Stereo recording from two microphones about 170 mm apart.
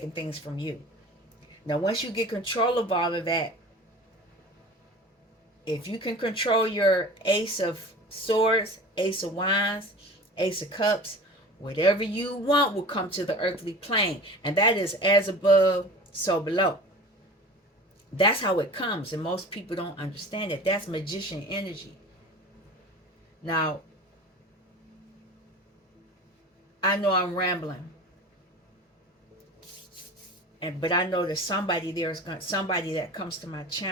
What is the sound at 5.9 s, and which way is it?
Speech, 30° left (ahead or behind).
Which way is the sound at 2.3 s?
30° left (ahead or behind).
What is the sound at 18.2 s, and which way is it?
Speech, 30° left (ahead or behind).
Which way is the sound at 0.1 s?
30° left (ahead or behind).